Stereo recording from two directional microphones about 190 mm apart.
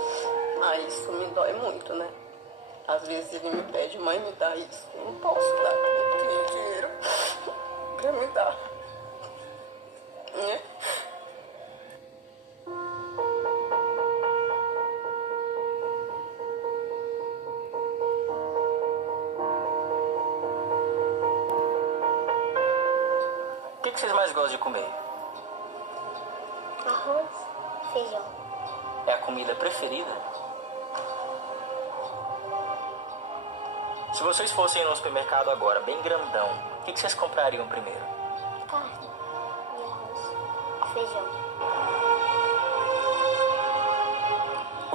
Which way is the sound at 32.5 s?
40° right (ahead or behind).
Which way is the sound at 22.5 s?
30° right (ahead or behind).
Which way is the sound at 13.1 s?
35° right (ahead or behind).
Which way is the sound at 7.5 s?
35° right (ahead or behind).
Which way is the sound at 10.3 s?
40° right (ahead or behind).